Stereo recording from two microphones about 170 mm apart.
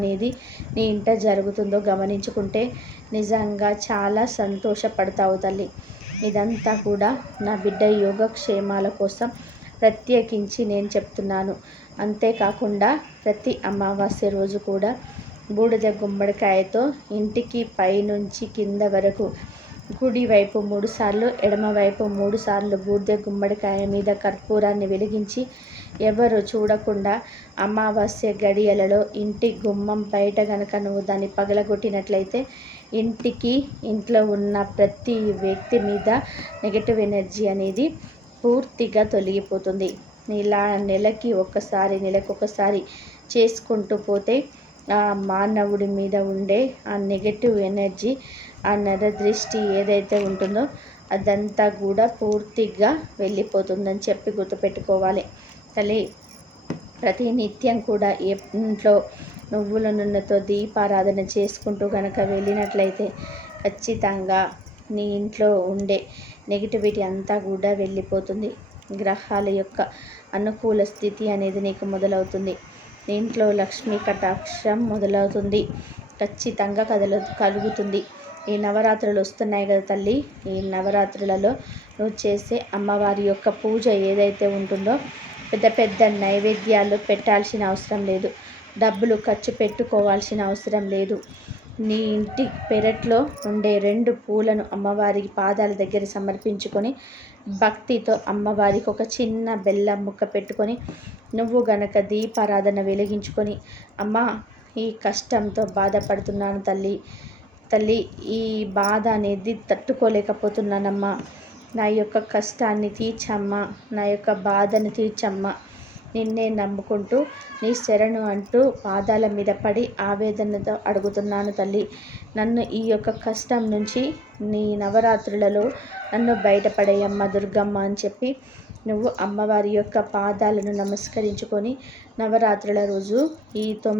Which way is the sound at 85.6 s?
15° right (ahead or behind).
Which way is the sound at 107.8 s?
75° right (ahead or behind).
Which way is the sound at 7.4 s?
20° right (ahead or behind).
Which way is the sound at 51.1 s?
15° right (ahead or behind).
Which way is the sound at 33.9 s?
20° right (ahead or behind).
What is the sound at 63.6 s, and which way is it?
Speech, 15° right (ahead or behind).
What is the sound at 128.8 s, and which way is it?
A woman's voice, 20° right (ahead or behind).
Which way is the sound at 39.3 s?
70° right (ahead or behind).